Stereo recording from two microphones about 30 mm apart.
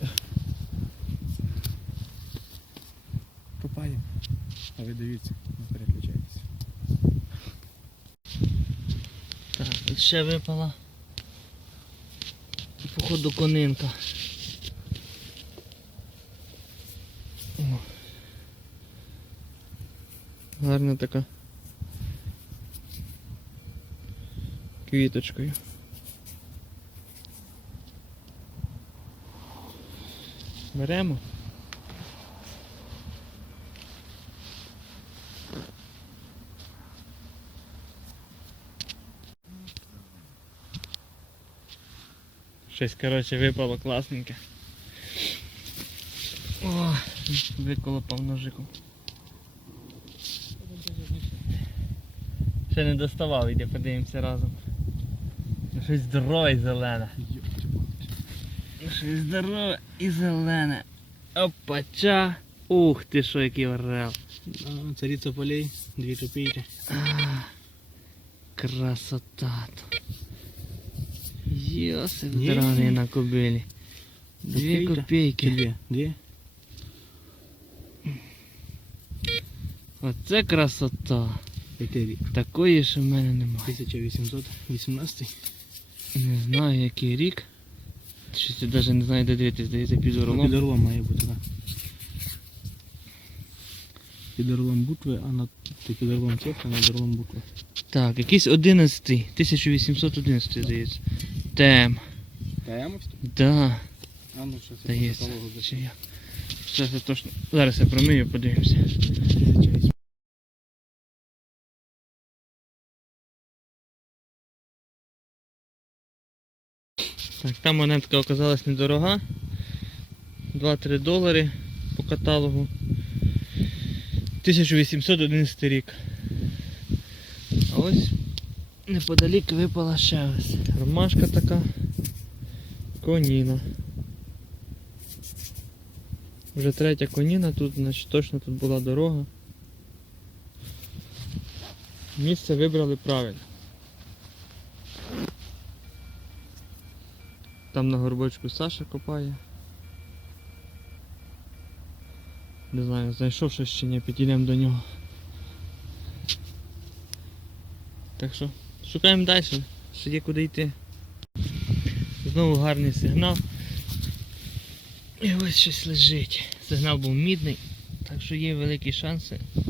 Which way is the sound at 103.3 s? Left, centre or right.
Right.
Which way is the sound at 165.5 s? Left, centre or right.
Centre.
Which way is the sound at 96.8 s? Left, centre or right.
Right.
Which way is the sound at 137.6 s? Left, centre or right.
Right.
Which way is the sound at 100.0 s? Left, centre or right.
Right.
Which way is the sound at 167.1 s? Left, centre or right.
Centre.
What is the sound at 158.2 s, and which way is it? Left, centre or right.
Speech, right.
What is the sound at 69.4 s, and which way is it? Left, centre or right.
Speech, right.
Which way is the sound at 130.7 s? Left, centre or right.
Right.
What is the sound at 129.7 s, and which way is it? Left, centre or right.
Speech, right.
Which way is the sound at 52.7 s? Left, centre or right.
Centre.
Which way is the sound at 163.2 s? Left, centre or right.
Right.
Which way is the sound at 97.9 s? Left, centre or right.
Centre.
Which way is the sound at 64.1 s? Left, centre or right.
Right.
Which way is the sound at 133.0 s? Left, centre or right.
Centre.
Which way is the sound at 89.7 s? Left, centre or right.
Right.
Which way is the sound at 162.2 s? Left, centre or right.
Right.